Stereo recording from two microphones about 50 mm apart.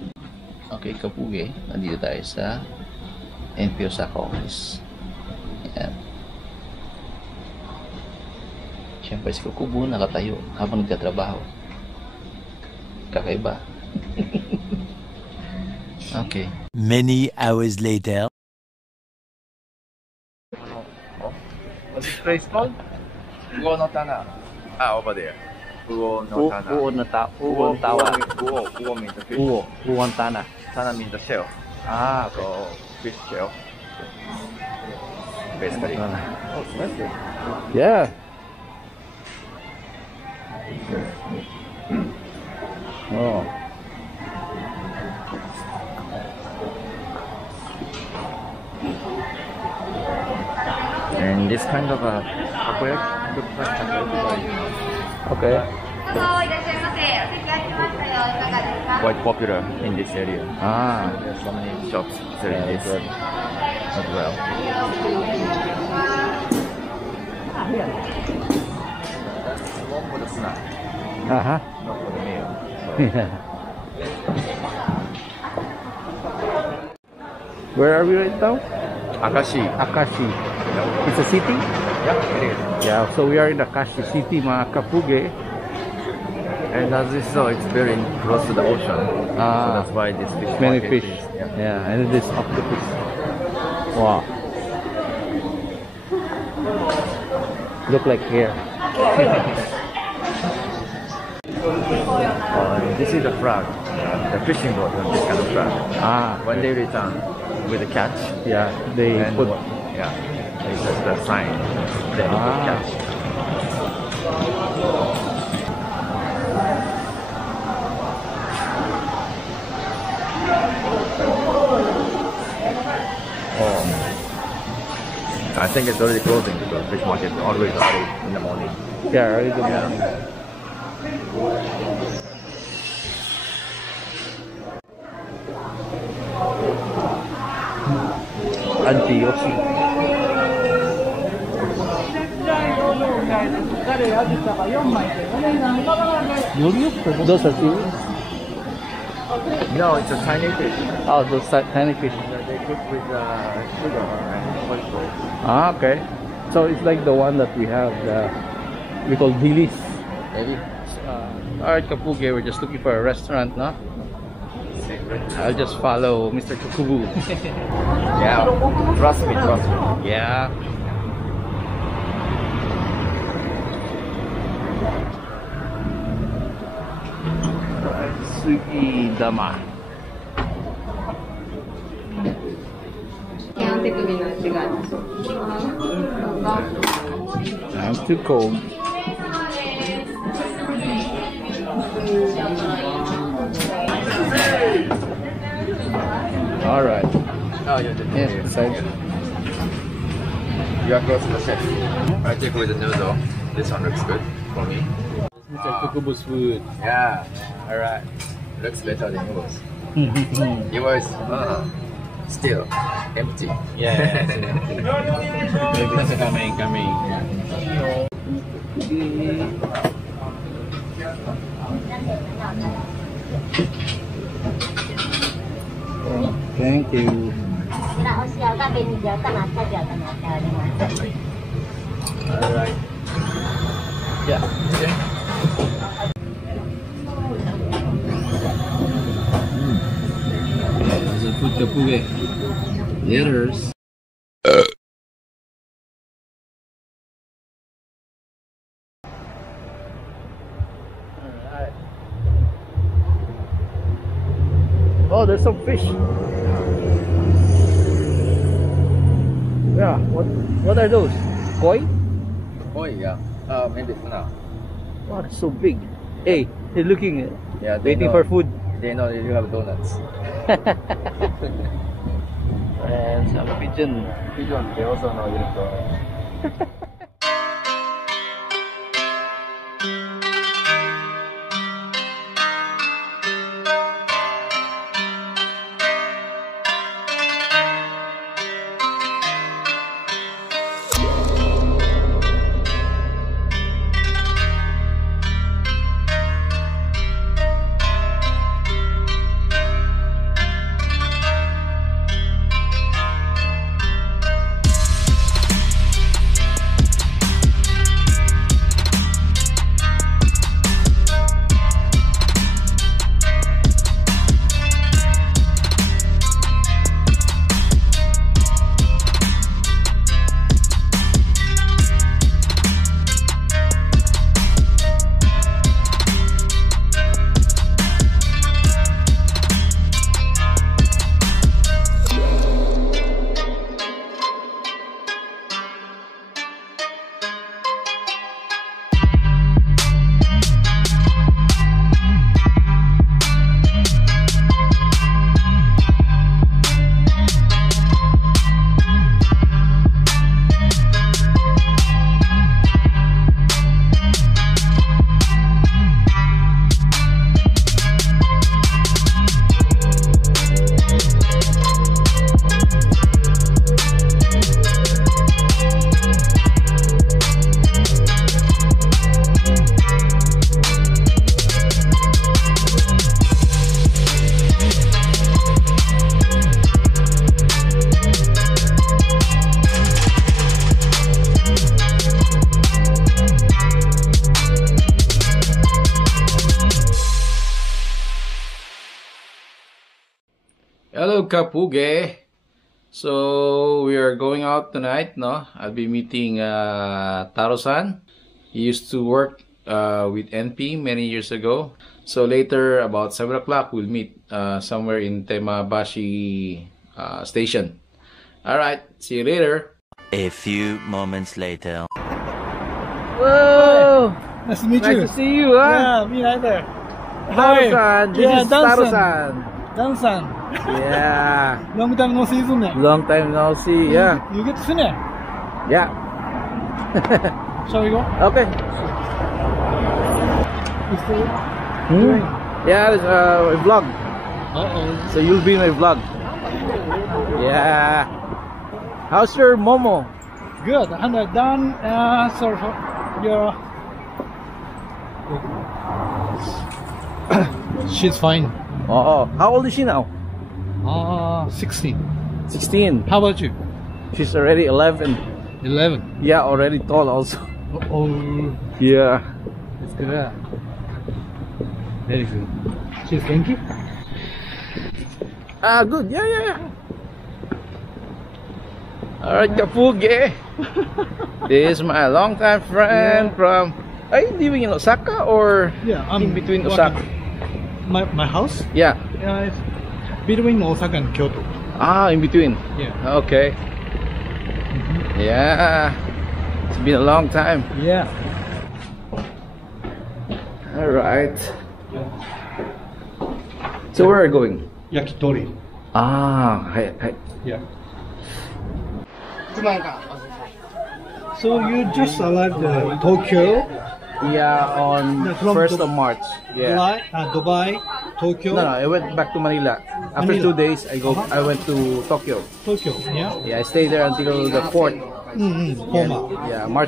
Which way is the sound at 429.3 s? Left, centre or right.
Left.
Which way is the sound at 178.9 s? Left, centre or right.
Centre.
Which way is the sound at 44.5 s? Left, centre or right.
Centre.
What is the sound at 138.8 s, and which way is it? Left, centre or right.
Speech, right.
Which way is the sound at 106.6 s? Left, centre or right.
Centre.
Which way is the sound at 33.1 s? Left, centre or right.
Left.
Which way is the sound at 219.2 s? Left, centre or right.
Right.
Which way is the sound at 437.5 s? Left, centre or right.
Right.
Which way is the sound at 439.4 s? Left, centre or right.
Right.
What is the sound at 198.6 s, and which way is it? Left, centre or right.
Speech, right.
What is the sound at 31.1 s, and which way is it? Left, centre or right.
Speech, left.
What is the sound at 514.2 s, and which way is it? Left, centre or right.
Speech, right.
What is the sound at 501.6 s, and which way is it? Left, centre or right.
Speech, centre.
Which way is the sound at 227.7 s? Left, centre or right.
Centre.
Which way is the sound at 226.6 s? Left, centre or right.
Right.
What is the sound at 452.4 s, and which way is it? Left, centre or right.
Speech, right.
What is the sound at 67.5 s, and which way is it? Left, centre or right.
Chatter, left.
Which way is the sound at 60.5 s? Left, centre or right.
Right.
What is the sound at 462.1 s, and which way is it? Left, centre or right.
Speech, right.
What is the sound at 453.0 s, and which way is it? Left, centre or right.
Speech, centre.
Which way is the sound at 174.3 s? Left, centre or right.
Centre.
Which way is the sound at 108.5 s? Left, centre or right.
Right.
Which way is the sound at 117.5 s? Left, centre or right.
Centre.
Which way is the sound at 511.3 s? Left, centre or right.
Right.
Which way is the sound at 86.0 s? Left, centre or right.
Centre.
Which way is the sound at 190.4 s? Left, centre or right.
Centre.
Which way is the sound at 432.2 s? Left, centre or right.
Left.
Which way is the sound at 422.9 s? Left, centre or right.
Right.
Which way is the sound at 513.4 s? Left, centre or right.
Right.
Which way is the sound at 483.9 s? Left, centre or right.
Centre.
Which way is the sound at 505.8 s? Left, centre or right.
Right.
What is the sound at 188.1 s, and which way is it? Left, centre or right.
Speech, right.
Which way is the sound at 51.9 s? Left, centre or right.
Left.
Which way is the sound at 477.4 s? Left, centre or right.
Centre.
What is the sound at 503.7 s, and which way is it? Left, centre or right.
Chatter, right.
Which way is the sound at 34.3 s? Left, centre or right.
Centre.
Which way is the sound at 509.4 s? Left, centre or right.
Right.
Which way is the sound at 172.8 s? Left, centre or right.
Left.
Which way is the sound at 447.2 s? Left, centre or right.
Centre.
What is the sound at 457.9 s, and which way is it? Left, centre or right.
Speech, centre.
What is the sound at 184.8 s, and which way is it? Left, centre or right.
Speech, centre.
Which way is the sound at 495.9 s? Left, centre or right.
Right.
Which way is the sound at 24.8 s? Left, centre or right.
Left.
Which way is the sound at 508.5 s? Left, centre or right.
Right.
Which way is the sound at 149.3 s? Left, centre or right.
Centre.